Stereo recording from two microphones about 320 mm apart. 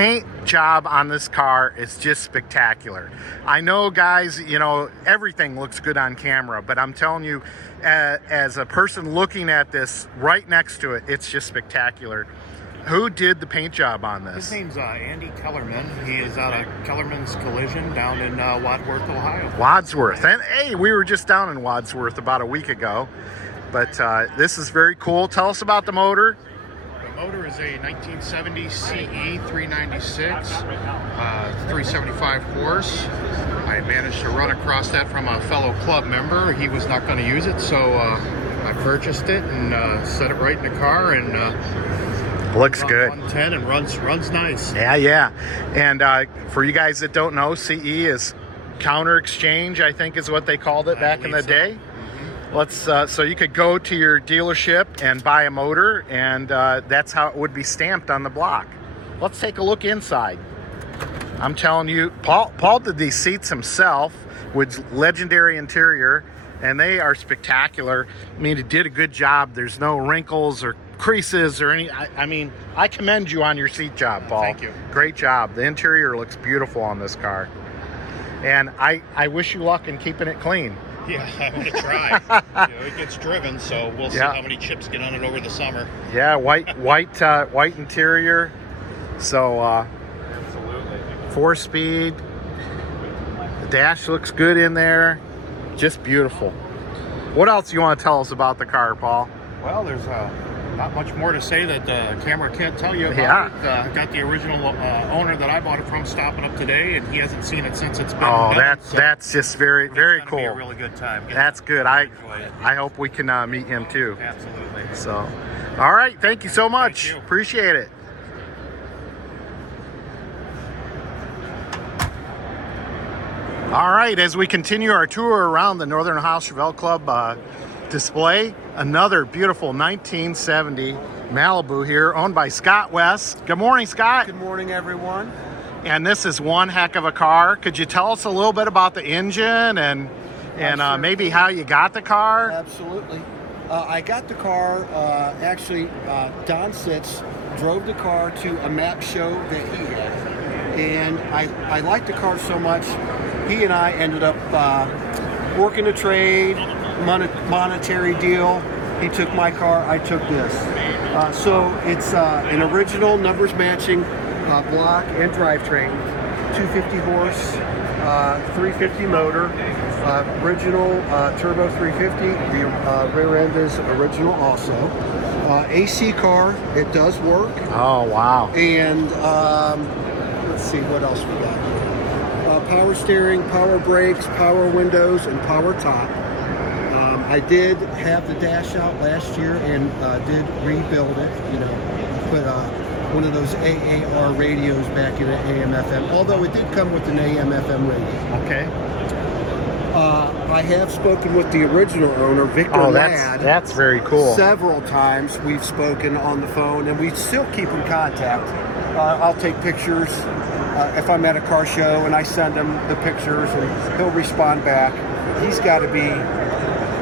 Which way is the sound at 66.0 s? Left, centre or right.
Centre.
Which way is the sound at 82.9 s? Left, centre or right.
Left.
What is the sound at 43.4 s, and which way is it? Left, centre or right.
Speech, left.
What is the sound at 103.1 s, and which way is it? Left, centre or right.
Speech, centre.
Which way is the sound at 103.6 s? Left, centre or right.
Left.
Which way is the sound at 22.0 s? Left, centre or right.
Centre.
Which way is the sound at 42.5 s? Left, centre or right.
Centre.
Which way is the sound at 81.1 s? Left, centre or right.
Left.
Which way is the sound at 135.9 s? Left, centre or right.
Centre.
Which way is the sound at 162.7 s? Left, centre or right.
Centre.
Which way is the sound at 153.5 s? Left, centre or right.
Centre.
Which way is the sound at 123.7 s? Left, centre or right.
Centre.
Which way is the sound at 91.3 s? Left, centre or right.
Centre.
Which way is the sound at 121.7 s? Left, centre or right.
Centre.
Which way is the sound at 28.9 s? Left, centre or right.
Left.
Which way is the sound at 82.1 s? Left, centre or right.
Centre.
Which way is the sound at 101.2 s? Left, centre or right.
Left.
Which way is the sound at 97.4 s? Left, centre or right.
Centre.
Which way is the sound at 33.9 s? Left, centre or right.
Left.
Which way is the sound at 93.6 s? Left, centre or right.
Centre.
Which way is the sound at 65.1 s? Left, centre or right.
Centre.